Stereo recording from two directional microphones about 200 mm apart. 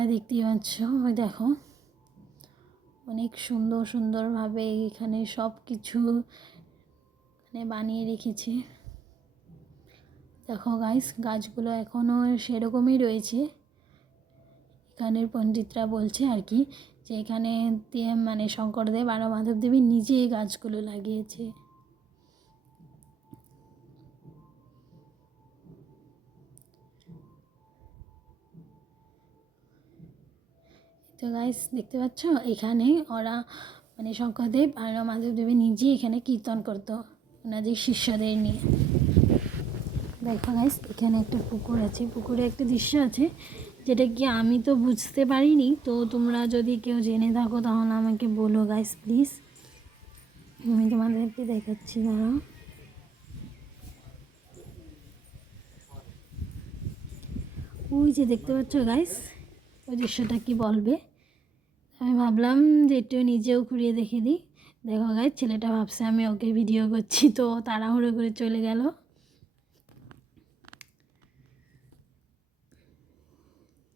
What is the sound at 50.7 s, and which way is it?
Speech, 5° right (ahead or behind).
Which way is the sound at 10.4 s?
25° right (ahead or behind).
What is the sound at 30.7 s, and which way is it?
A woman's voice, 25° right (ahead or behind).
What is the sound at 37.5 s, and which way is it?
A woman's voice, 25° right (ahead or behind).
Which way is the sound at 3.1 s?
25° right (ahead or behind).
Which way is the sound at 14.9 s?
25° right (ahead or behind).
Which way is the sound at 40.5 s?
15° right (ahead or behind).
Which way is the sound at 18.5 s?
25° right (ahead or behind).